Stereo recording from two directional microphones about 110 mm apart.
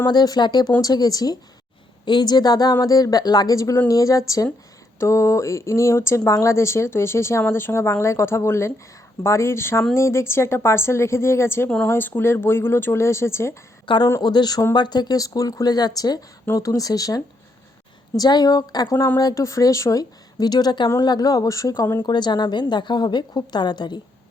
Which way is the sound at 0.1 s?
40° left (ahead or behind).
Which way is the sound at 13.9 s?
45° left (ahead or behind).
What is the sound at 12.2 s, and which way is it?
Speech, 20° left (ahead or behind).